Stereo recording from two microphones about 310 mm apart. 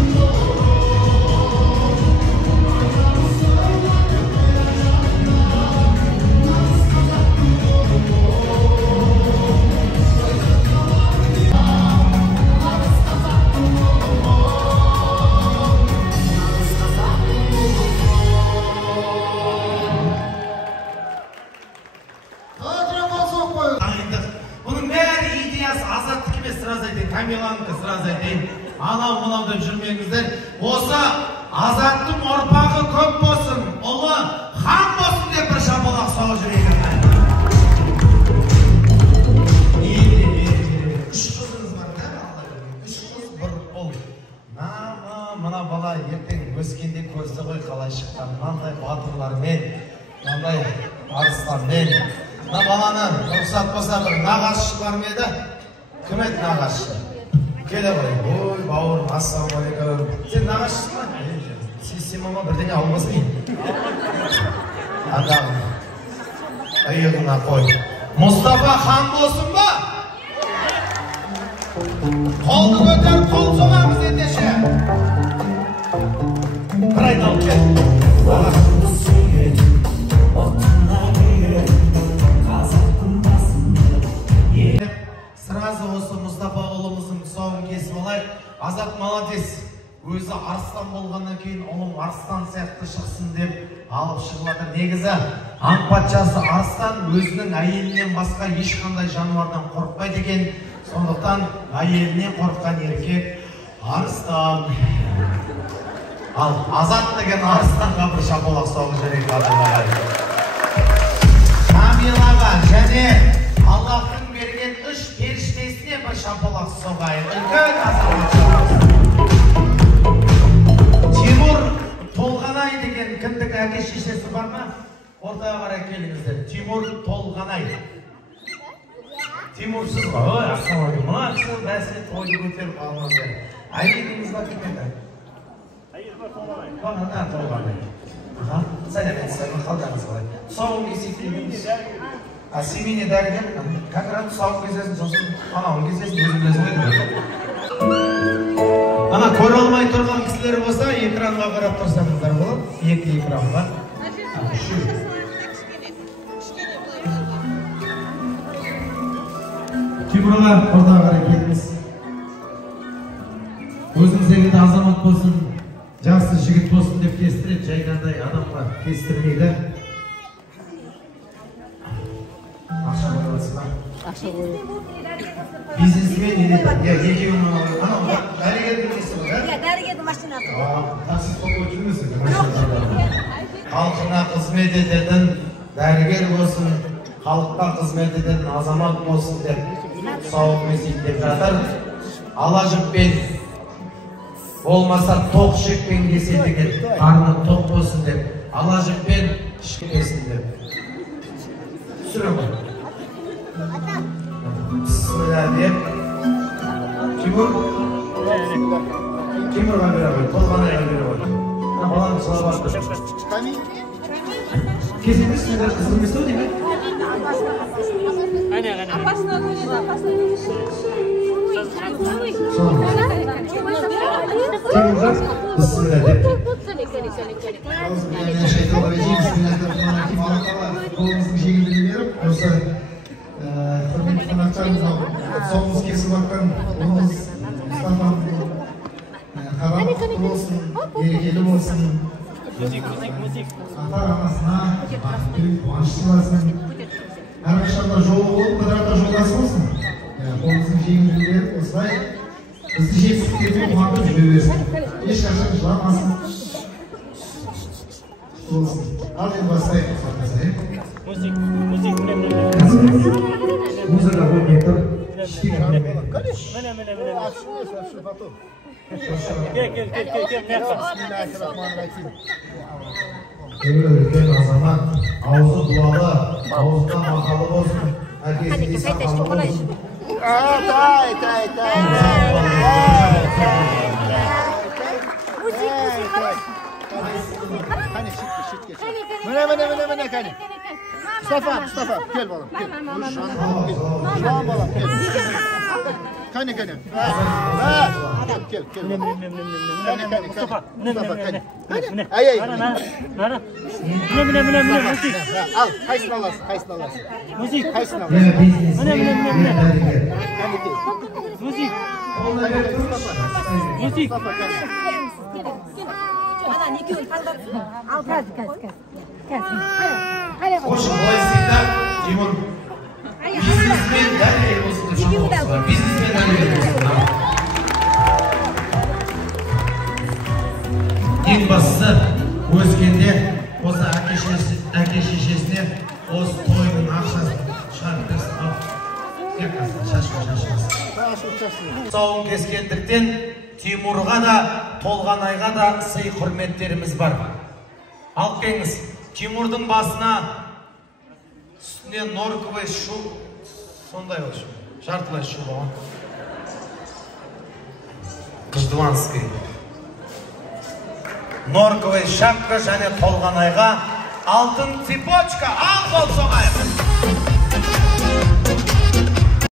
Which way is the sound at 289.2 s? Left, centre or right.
Centre.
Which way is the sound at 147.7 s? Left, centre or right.
Centre.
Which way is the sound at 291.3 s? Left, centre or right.
Centre.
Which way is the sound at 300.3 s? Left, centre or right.
Centre.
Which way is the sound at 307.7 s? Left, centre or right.
Centre.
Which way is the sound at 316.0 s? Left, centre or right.
Centre.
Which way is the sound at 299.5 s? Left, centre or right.
Centre.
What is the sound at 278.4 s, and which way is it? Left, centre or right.
Speech, centre.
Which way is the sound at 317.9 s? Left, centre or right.
Centre.